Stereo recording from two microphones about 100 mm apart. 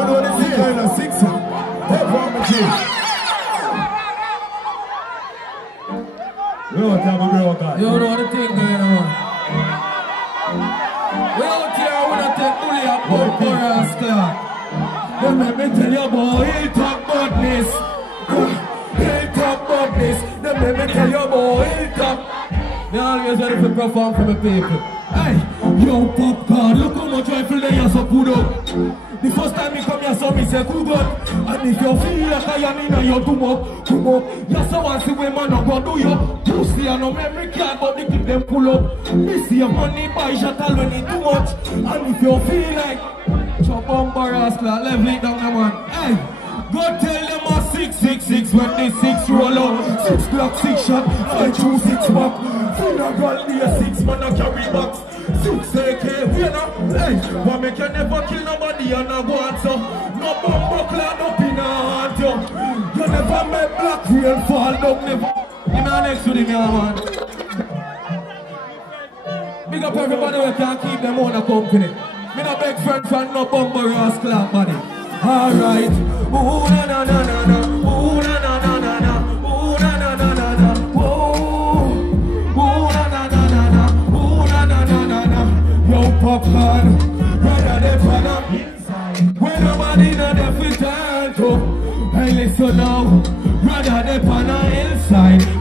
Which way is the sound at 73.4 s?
15° right (ahead or behind).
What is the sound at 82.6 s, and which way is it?
Music, 10° right (ahead or behind).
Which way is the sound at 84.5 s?
10° right (ahead or behind).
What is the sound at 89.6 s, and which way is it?
Music, 25° right (ahead or behind).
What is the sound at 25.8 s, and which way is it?
Music, centre (ahead or behind).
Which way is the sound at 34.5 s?
15° right (ahead or behind).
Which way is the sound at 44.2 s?
10° right (ahead or behind).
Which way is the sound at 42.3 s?
20° right (ahead or behind).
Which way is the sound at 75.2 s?
15° right (ahead or behind).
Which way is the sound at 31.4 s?
20° right (ahead or behind).